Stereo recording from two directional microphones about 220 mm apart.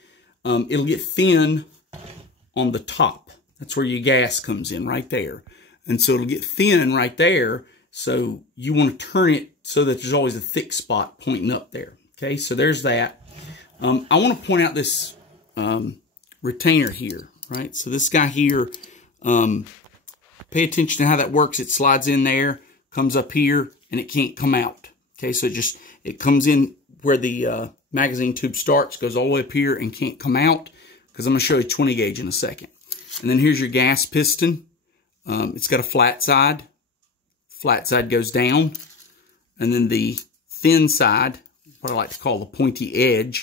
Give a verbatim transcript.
um, it'll get thin on the top. That's where your gas comes in, right there. And so it'll get thin right there. So you want to turn it so that there's always a thick spot pointing up there. Okay, so there's that. Um, I want to point out this um, retainer here, right? So this guy here, um, pay attention to how that works. It slides in there, comes up here, and it can't come out. Okay, so it just, it comes in where the uh, magazine tube starts, goes all the way up here and can't come out, because I'm going to show you twenty gauge in a second. And then here's your gas piston. Um, it's got a flat side. Flat side goes down. And then the thin side, what I like to call the pointy edge,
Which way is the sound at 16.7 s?
65° left (ahead or behind).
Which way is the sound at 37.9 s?
45° left (ahead or behind).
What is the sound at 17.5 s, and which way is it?
Speech, 45° left (ahead or behind).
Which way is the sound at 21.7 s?
35° left (ahead or behind).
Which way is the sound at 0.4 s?
55° left (ahead or behind).